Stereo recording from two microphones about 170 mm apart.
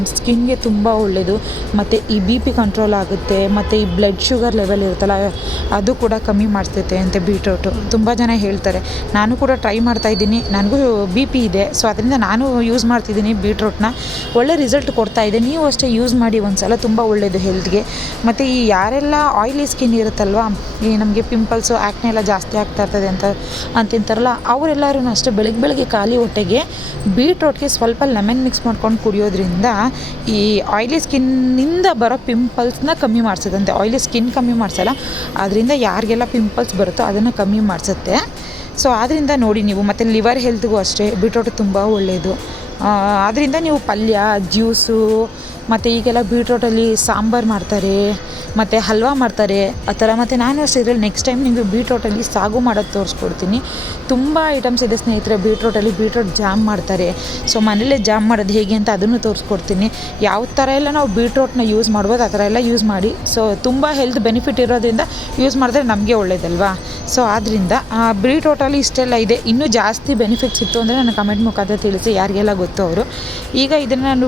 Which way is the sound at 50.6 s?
15° left (ahead or behind).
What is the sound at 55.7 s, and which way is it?
A woman's voice, 15° right (ahead or behind).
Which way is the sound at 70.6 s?
25° right (ahead or behind).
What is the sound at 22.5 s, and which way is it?
A woman's voice, 5° left (ahead or behind).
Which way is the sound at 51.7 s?
15° right (ahead or behind).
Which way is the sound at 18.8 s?
5° left (ahead or behind).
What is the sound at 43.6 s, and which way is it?
A woman's voice, 10° right (ahead or behind).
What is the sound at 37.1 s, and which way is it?
A woman's voice, 10° right (ahead or behind).